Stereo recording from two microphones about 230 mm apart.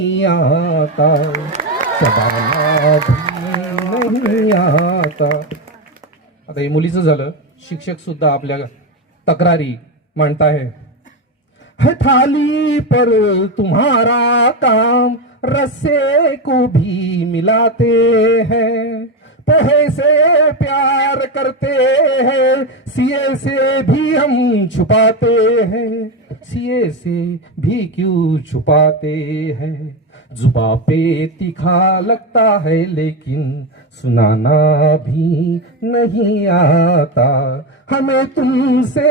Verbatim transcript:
आता नहीं आता. आता हे मुलीचं झालं. शिक्षक सुद्धा आपल्या तक्रारी मांडताय. थाली पर तुम्हारा काम रस्से को भी मिलाते हैं, पोहे से प्यार करते हैं, सीए से भी हम छुपाते हैं, सीए से भी क्यों छुपाते हैं. जुबा पे तीखा लगता है लेकिन सुनाना भी नहीं आता हमें तुमसे.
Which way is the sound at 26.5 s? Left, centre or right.
Left.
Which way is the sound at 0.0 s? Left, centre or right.
Left.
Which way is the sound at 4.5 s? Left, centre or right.
Left.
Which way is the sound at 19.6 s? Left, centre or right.
Left.